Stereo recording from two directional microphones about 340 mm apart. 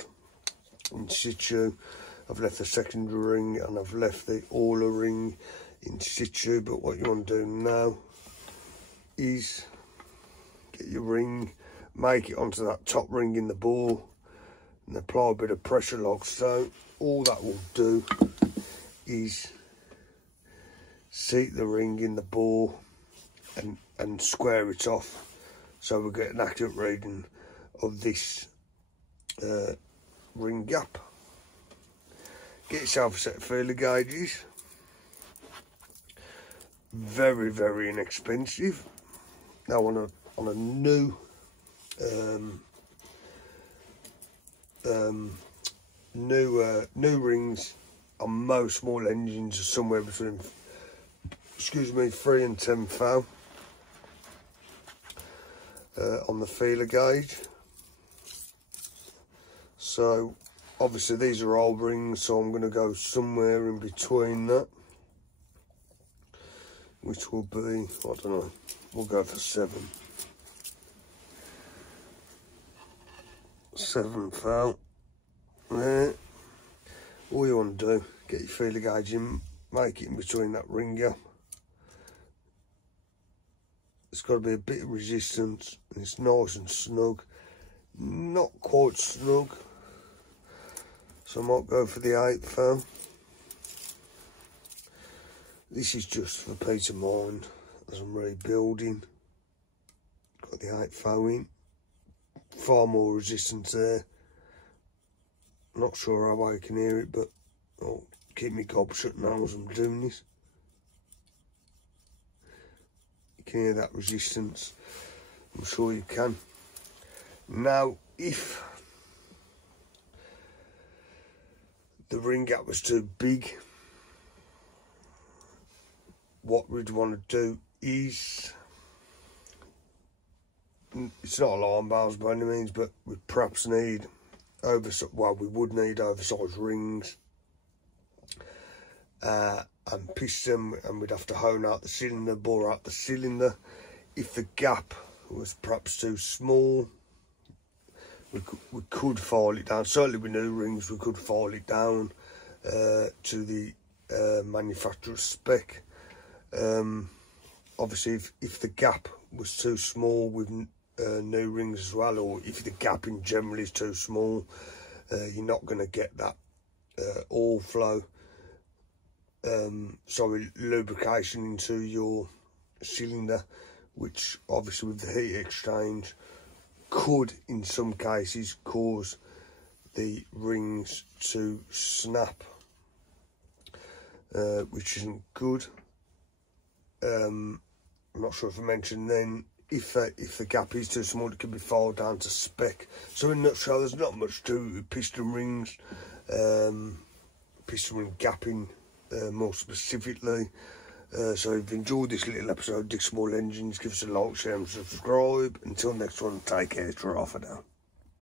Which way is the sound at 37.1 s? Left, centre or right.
Centre.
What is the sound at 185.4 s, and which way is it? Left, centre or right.
Speech, centre.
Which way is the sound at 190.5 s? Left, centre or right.
Centre.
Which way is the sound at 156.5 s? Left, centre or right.
Centre.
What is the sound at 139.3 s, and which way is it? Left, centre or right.
Speech, centre.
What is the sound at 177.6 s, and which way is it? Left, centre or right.
Speech, centre.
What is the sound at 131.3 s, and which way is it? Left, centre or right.
Speech, centre.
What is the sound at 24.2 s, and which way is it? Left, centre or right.
Speech, centre.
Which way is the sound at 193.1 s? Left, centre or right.
Centre.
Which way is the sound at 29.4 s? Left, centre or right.
Centre.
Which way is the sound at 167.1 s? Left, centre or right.
Centre.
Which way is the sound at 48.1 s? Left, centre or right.
Centre.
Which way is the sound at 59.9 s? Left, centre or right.
Centre.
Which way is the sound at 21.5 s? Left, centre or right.
Centre.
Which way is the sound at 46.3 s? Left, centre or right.
Centre.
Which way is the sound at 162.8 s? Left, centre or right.
Centre.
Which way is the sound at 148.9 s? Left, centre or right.
Centre.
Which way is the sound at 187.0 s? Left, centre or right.
Centre.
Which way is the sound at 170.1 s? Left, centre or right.
Centre.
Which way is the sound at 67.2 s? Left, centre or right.
Centre.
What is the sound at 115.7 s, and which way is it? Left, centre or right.
Speech, centre.